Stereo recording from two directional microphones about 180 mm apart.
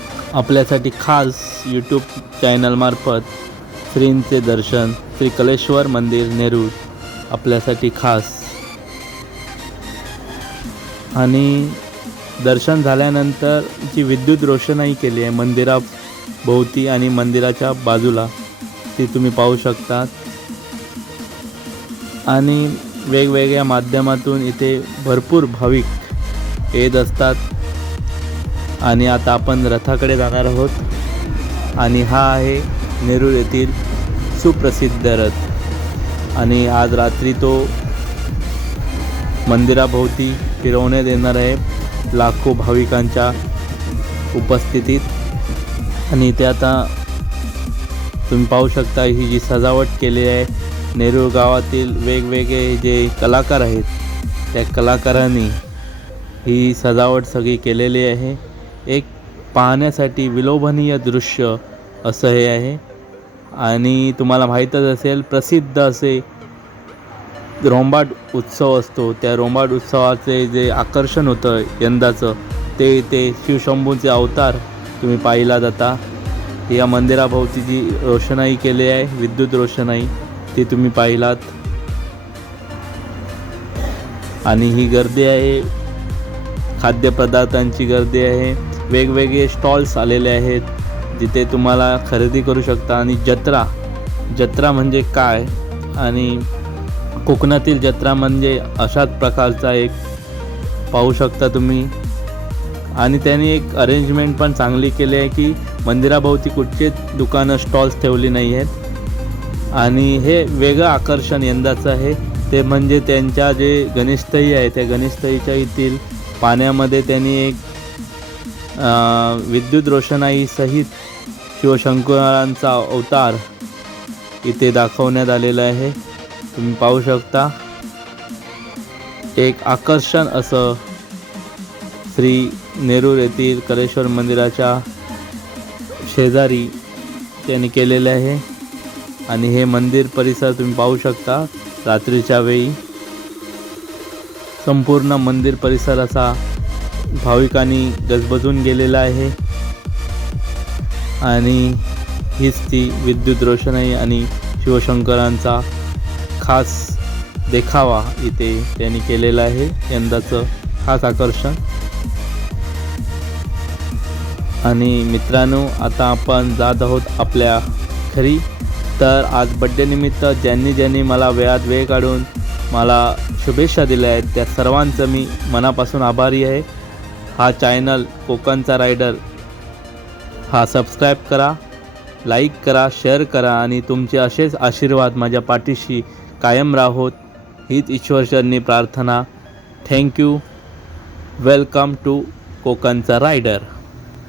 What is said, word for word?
आपल्यासाठी खास यूट्यूब चॅनलमार्फत श्रींचे दर्शन श्री कलेश्वर मंदिर नेरूळ आपल्यासाठी खास. आणि दर्शन झाल्यानंतर जी विद्युत रोषणाई केली आहे मंदिराभोवती आणि मंदिराच्या बाजूला ती तुम्ही पाहू शकता. आणि वेगवेगळ्या माध्यमातून इथे भरपूर भाविक येत असतात. आणि आता आपण रथाकडे जाणार आहोत. आणि हा आहे नेरूळ येथील सुप्रसिद्ध रथ. आणि आज रात्री तो मंदिराभोवती फिरवण्यात येणार आहे लाखो भाविकांच्या उपस्थितीत. आणि ते आता तुम्ही पाहू शकता ही जी सजावट केली आहे नेरूळ गावातील वेगवेगळे जे कलाकार आहेत त्या कलाकारांनी ही सजावट सगळी केलेली आहे. एक पाहण्यासाठी विलोभनीय दृश्य असं हे आहे. आणि तुम्हाला माहीतच असेल प्रसिद्ध असे रोंबाट उत्सव असतो, त्या रोंबाट उत्सवाचे जे आकर्षण होतं यंदाचं ते ते शिवशंभूचे अवतार तुम्ही पाहिला जाता. या मंदिराभोवती जी रोषणाई केली आहे विद्युत रोषणाई ती तुम्ही पाहिलात. आणि ही गर्दी आहे खाद्यपदार्थांची गर्दी आहे. वेगवेगळे स्टॉल्स आलेले आहेत जिथे तुम्हाला खरेदी करू शकता. आणि जत्रा जत्रा म्हणजे काय आणि कोकणातील जत्रा म्हणजे अशाच प्रकारचा एक पाहू शकता तुम्ही. आणि त्यांनी एक अरेंजमेंट पण चांगली केली आहे की मंदिराभोवती कुठचेच दुकानं स्टॉल्स ठेवली नाही आहेत. आणि हे वेगळं आकर्षण यंदाचं आहे ते म्हणजे त्यांच्या जे गणेशताई आहे त्या गणेशताईच्या येथील पाण्यामध्ये त्यांनी एक विद्युत रोषणाई सहित शिवशंकरांचा अवतार इथे दाखवण्यात आलेला आहे. तुम्ही पाहू शकता एक आकर्षण असं श्री नेरूळ येथील कलेश्वर मंदिराच्या शेजारी त्यांनी केलेले आहे. आणि हे मंदिर परिसर तुम्ही पाहू शकता रात्रीच्या वेळी संपूर्ण मंदिर परिसर असा भाविकांनी गजबजून गेलेला आहे. आणि हीच ती विद्युत रोषणाई आणि शिवशंकरांचा खास देखावा इथे त्यांनी केलेला आहे यंदाचं खास आकर्षण. आणि मित्रांनो आता आपण जात आहोत आपल्या घरी. तर आज बड्डेनिमित्त ज्यांनी ज्यांनी मला वेळात वेळ काढून मला शुभेच्छा दिल्या आहेत त्या सर्वांचं मी मनापासून आभारी आहे. हा चॅनल कोकणचा रायडर हा सबस्क्राईब करा, लाईक करा, शेअर करा. आणि तुमचे असेच आशीर्वाद माझ्या पाठीशी कायम राहोत हीच ईश्वरचरणी प्रार्थना. थँक्यू. वेलकम टू कोकणचा रायडर.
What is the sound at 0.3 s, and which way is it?
Speech, 25° right (ahead or behind).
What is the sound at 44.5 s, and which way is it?
Speech, 20° right (ahead or behind).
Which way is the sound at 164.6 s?
20° right (ahead or behind).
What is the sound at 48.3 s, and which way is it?
A man's voice, 20° right (ahead or behind).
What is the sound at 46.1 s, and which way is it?
Speech, 20° right (ahead or behind).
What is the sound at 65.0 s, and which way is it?
Speech, 20° right (ahead or behind).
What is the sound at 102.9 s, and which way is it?
Speech, 20° right (ahead or behind).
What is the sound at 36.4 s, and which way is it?
Speech, 25° right (ahead or behind).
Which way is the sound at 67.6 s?
20° right (ahead or behind).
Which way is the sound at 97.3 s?
20° right (ahead or behind).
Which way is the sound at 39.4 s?
20° right (ahead or behind).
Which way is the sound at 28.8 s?
25° right (ahead or behind).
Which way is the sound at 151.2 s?
20° right (ahead or behind).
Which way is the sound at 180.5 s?
25° right (ahead or behind).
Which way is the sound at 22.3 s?
20° right (ahead or behind).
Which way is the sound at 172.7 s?
20° right (ahead or behind).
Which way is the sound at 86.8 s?
20° right (ahead or behind).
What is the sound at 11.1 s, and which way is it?
Speech, 25° right (ahead or behind).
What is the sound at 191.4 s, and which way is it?
Speech, 20° right (ahead or behind).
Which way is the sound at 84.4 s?
20° right (ahead or behind).